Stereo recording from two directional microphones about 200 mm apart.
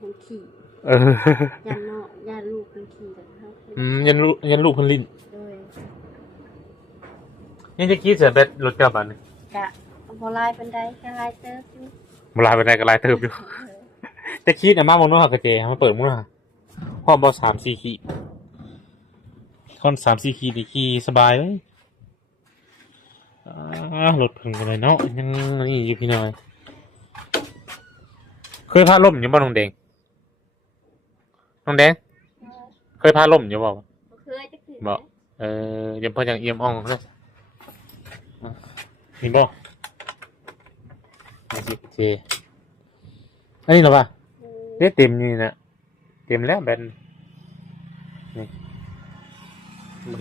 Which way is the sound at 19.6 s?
35° left (ahead or behind).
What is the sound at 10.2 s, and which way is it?
A woman's voice, 5° right (ahead or behind).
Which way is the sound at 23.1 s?
50° left (ahead or behind).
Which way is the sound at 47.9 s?
35° left (ahead or behind).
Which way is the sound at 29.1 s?
Centre (ahead or behind).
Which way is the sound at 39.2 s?
40° left (ahead or behind).